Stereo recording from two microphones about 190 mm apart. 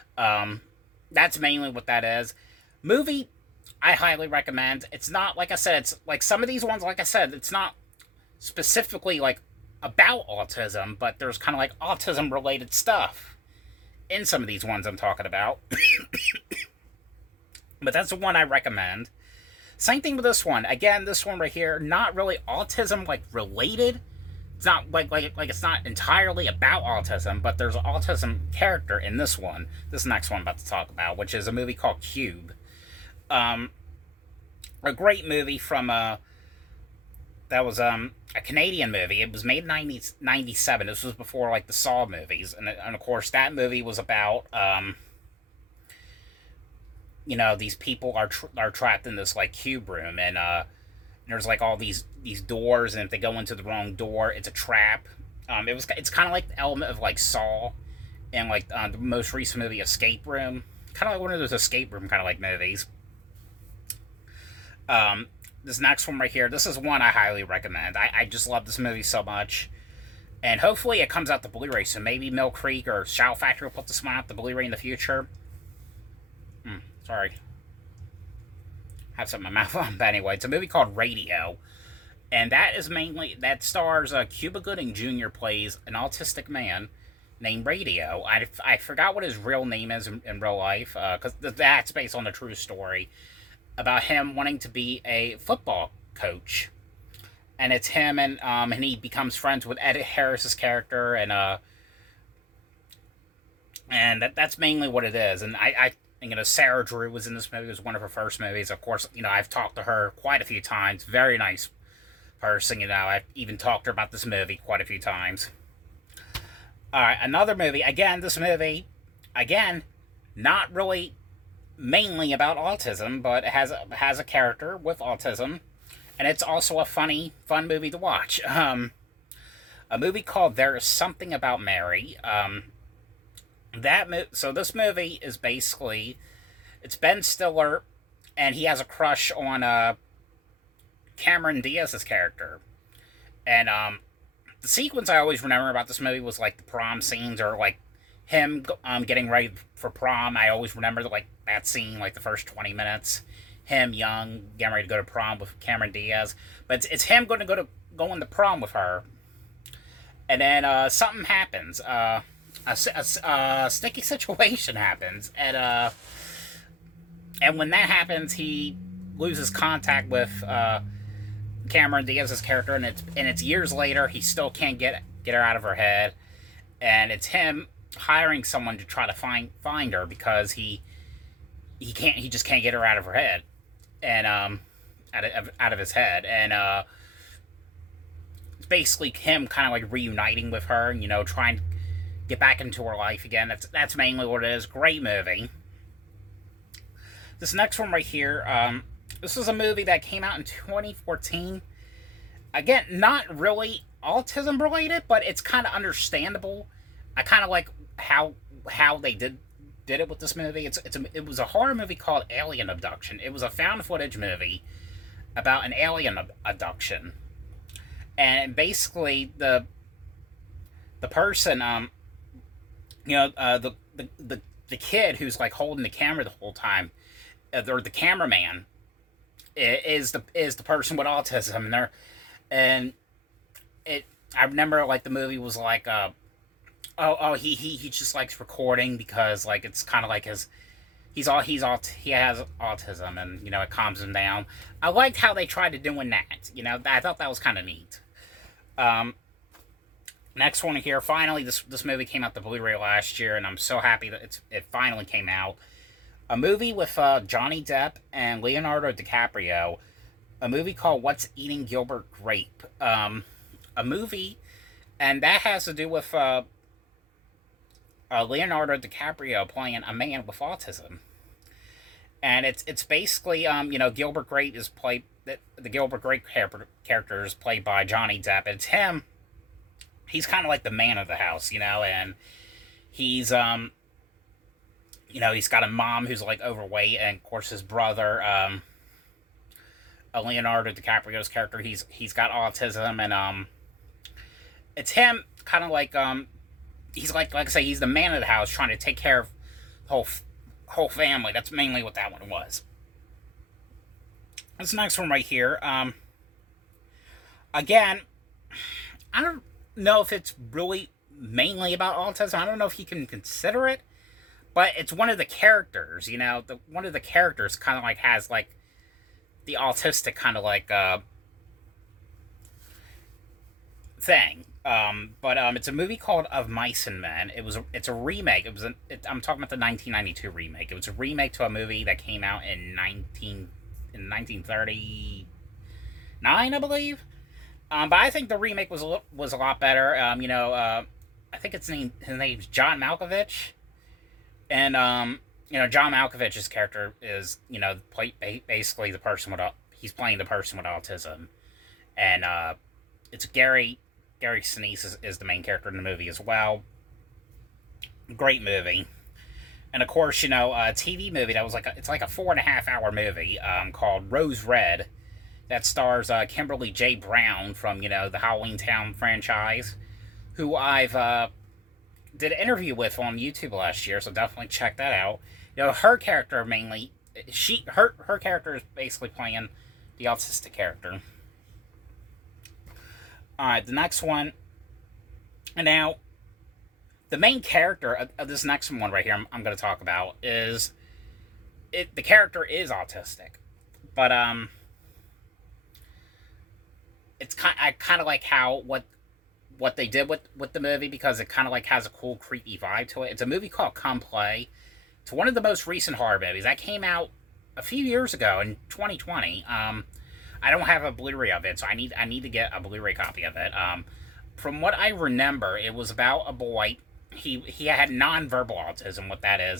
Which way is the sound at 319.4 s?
10° right (ahead or behind).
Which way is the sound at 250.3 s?
10° right (ahead or behind).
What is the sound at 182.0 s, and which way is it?
Speech, 15° right (ahead or behind).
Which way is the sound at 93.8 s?
10° right (ahead or behind).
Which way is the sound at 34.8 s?
5° right (ahead or behind).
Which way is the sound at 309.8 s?
5° right (ahead or behind).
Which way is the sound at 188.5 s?
10° right (ahead or behind).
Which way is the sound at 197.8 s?
10° right (ahead or behind).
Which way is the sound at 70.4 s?
10° right (ahead or behind).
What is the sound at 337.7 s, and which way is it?
Speech, 5° right (ahead or behind).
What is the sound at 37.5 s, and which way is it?
Speech, 5° right (ahead or behind).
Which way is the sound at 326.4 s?
10° right (ahead or behind).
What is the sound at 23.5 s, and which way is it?
Speech, 15° right (ahead or behind).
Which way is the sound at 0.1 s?
10° right (ahead or behind).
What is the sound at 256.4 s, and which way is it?
Speech, 15° right (ahead or behind).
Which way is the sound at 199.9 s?
15° right (ahead or behind).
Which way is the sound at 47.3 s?
10° right (ahead or behind).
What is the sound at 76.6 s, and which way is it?
Speech, 15° right (ahead or behind).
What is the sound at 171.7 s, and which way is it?
Speech, 10° right (ahead or behind).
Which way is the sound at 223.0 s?
10° right (ahead or behind).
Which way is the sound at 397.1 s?
10° right (ahead or behind).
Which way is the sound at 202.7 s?
10° right (ahead or behind).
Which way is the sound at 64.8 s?
10° right (ahead or behind).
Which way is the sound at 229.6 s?
10° right (ahead or behind).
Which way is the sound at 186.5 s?
10° right (ahead or behind).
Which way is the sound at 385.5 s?
10° right (ahead or behind).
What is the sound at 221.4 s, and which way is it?
Speech, 15° right (ahead or behind).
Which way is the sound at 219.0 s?
10° right (ahead or behind).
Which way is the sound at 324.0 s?
5° right (ahead or behind).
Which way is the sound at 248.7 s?
10° right (ahead or behind).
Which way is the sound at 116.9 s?
5° right (ahead or behind).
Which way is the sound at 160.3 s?
10° right (ahead or behind).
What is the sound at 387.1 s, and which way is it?
Speech, 5° right (ahead or behind).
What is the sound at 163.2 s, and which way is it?
Speech, 20° right (ahead or behind).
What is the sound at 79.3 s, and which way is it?
Speech, 10° right (ahead or behind).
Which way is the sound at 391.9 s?
10° right (ahead or behind).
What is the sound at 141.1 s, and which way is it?
Speech, 5° right (ahead or behind).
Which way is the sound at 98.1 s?
15° right (ahead or behind).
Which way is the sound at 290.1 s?
15° right (ahead or behind).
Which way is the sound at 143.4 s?
5° right (ahead or behind).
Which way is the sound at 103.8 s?
10° right (ahead or behind).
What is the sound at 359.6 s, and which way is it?
Speech, 10° right (ahead or behind).